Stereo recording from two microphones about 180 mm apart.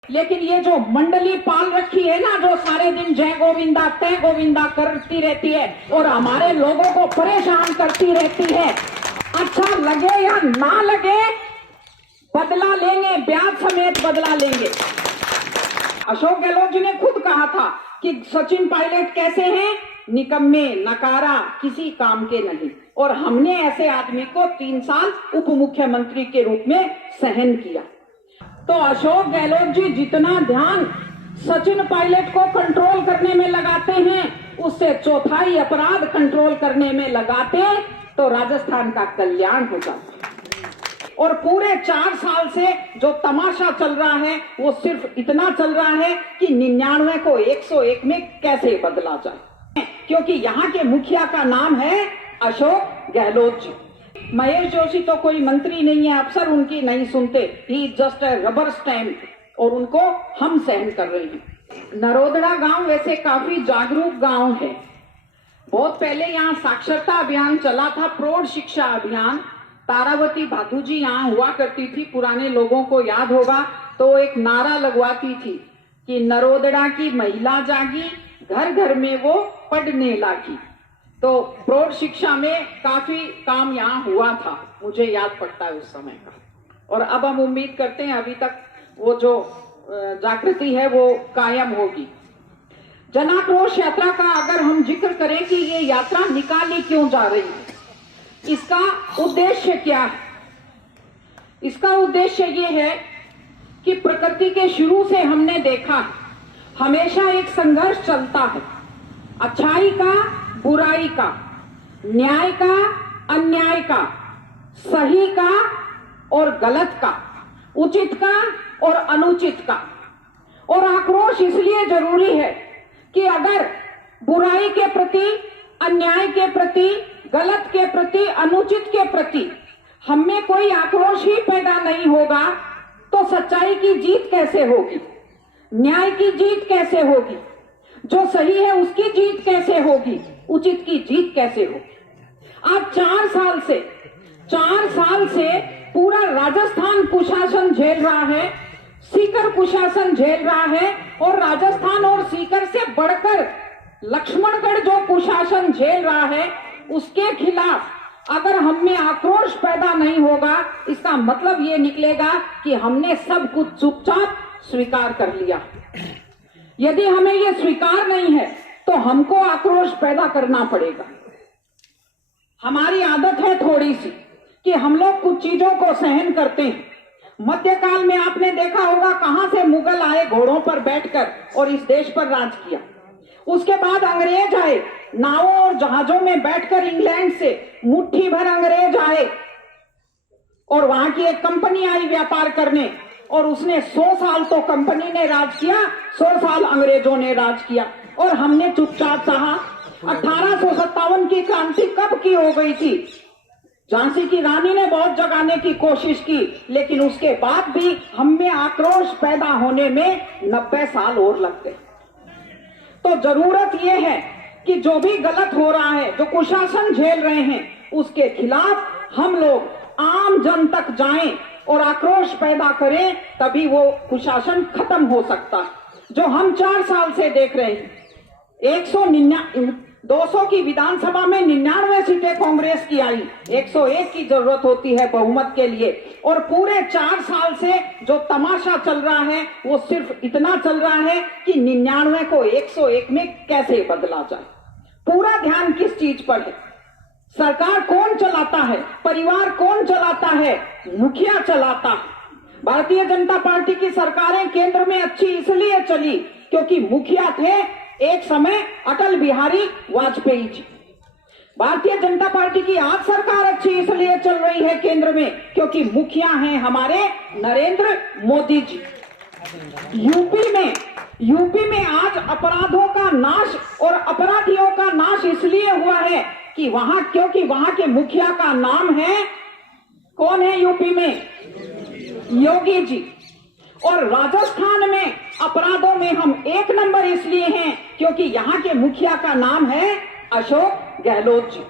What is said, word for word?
लेकिन ये जो मंडली पाल रखी है ना, जो सारे दिन जय गोविंदा तय गोविंदा करती रहती है और हमारे लोगों को परेशान करती रहती है, अच्छा लगे या ना लगे बदला लेंगे, ब्याज समेत बदला लेंगे। अशोक गहलोत जी ने खुद कहा था कि सचिन पायलट कैसे हैं, निकम्मे, नकारा, किसी काम के नहीं, और हमने ऐसे आदमी को तीन साल उप मुख्यमंत्री के रूप में सहन किया। तो अशोक गहलोत जी जितना ध्यान सचिन पायलट को कंट्रोल करने में लगाते हैं, उससे चौथाई अपराध कंट्रोल करने में लगाते तो राजस्थान का कल्याण हो जाता। और पूरे चार साल से जो तमाशा चल रहा है वो सिर्फ इतना चल रहा है कि निन्यानवे को एक सौ एक में कैसे बदला जाए, क्योंकि यहाँ के मुखिया का नाम है अशोक गहलोत जी। महेश जोशी तो कोई मंत्री नहीं है, अफसर उनकी नहीं सुनते, ही जस्ट ए रबर स्टैम्प, और उनको हम सहन कर रहे हैं। नरोदड़ा गांव वैसे काफी जागरूक गांव है। बहुत पहले यहाँ साक्षरता अभियान चला था, प्रौढ़ शिक्षा अभियान। तारावती भादू जी यहाँ हुआ करती थी, पुराने लोगों को याद होगा, तो एक नारा लगवाती थी कि नरोदड़ा की महिला जागी, घर घर में वो पढ़ने लागी। तो प्रौढ़ शिक्षा में काफी काम यहाँ हुआ था, मुझे याद पड़ता है उस समय का। और अब हम उम्मीद करते हैं अभी तक वो जो जागृति है वो कायम होगी। जनाक्रोश यात्रा का अगर हम जिक्र करें कि ये यात्रा निकाली क्यों जा रही है, इसका उद्देश्य क्या है? इसका उद्देश्य ये है कि प्रकृति के शुरू से हमने देखा हमेशा एक संघर्ष चलता है, अच्छाई का, बुराई का, न्याय का, अन्याय का, सही का और गलत का, उचित का और अनुचित का। और आक्रोश इसलिए जरूरी है कि अगर बुराई के प्रति, अन्याय के प्रति, गलत के प्रति, अनुचित के प्रति हम में कोई आक्रोश ही पैदा नहीं होगा तो सच्चाई की जीत कैसे होगी, न्याय की जीत कैसे होगी, जो सही है उसकी जीत कैसे होगी, उचित की जीत कैसे होगी। आज चार साल से चार साल से पूरा राजस्थान कुशासन झेल रहा है, सीकर कुशासन झेल रहा है, और राजस्थान और सीकर से बढ़कर लक्ष्मणगढ़ जो कुशासन झेल रहा है उसके खिलाफ अगर हम में आक्रोश पैदा नहीं होगा, इसका मतलब ये निकलेगा कि हमने सब कुछ चुपचाप स्वीकार कर लिया। यदि हमें ये स्वीकार नहीं है तो हमको आक्रोश पैदा करना पड़ेगा। हमारी आदत है थोड़ी सी कि हम लोग कुछ चीजों को सहन करते हैं। मध्यकाल में आपने देखा होगा कहां से मुगल आए घोड़ों पर बैठकर और इस देश पर राज किया। उसके बाद अंग्रेज आए, नावों और जहाजों में बैठकर इंग्लैंड से मुट्ठी भर अंग्रेज आए और वहां की एक कंपनी आई व्यापार करने, और उसने सौ साल तो कंपनी ने राज किया, सौ साल अंग्रेजों ने राज किया और हमने चुपचाप सहा। अठारह सौ सत्तावन की क्रांति कब की हो गई थी? झांसी की रानी ने बहुत जगाने की कोशिश की, लेकिन उसके बाद भी हम में आक्रोश पैदा होने में नब्बे साल और लगते। तो जरूरत यह है कि जो भी गलत हो रहा है, जो कुशासन झेल रहे हैं, उसके खिलाफ हम लोग आम जन तक जाएं और आक्रोश पैदा करें, तभी वो कुशासन खत्म हो सकता है। जो हम चार साल से देख रहे हैं, एक सौ निन्यानवे दो सौ की विधानसभा में निन्यानवे सीटें कांग्रेस की आई, एक सौ एक की जरूरत होती है बहुमत के लिए, और पूरे चार साल से जो तमाशा चल रहा है वो सिर्फ इतना चल रहा है कि निन्यानवे को एक सौ एक में कैसे बदला जाए। पूरा ध्यान किस चीज पर है? सरकार कौन चलाता है, परिवार कौन चलाता है? मुखिया चलाता है। भारतीय जनता पार्टी की सरकारें केंद्र में अच्छी इसलिए चली क्योंकि मुखिया थे एक समय अटल बिहारी वाजपेयी जी। भारतीय जनता पार्टी की आज सरकार अच्छी इसलिए चल रही है केंद्र में क्योंकि मुखिया हैं हमारे नरेंद्र मोदी जी। यूपी में यूपी में आज अपराधों का नाश और अपराधियों का नाश इसलिए हुआ है कि वहां क्योंकि वहां के मुखिया का नाम है, कौन है यूपी में? योगी जी। और राजस्थान में अपराधों में हम एक नंबर इसलिए हैं क्योंकि यहाँ के मुखिया का नाम है अशोक गहलोत जी।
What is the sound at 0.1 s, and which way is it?
A man's voice, 30° left (ahead or behind).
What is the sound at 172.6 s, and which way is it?
A woman's voice, 30° left (ahead or behind).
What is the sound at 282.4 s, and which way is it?
A man's voice, 30° left (ahead or behind).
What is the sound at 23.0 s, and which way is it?
A woman's voice, 30° left (ahead or behind).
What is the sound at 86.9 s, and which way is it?
A woman's voice, 25° left (ahead or behind).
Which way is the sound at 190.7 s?
30° left (ahead or behind).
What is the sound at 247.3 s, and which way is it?
Speech, 30° left (ahead or behind).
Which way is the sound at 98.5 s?
20° left (ahead or behind).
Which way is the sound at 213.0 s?
30° left (ahead or behind).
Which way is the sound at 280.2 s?
35° left (ahead or behind).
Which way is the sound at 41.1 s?
30° left (ahead or behind).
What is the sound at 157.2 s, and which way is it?
A woman's voice, 30° left (ahead or behind).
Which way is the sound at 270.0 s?
30° left (ahead or behind).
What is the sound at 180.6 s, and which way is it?
A man's voice, 30° left (ahead or behind).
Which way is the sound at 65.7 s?
25° left (ahead or behind).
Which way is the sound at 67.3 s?
25° left (ahead or behind).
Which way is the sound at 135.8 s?
30° left (ahead or behind).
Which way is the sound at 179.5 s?
30° left (ahead or behind).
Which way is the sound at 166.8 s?
30° left (ahead or behind).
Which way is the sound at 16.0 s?
30° left (ahead or behind).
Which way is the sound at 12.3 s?
20° right (ahead or behind).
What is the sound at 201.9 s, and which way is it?
Speech, 30° left (ahead or behind).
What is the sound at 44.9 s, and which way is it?
A woman's voice, 30° left (ahead or behind).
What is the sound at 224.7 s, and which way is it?
A man's voice, 30° left (ahead or behind).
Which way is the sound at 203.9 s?
30° left (ahead or behind).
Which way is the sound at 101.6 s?
25° left (ahead or behind).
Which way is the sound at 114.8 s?
30° left (ahead or behind).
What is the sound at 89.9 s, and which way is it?
A woman's voice, 25° left (ahead or behind).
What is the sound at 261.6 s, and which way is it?
Speech, 30° left (ahead or behind).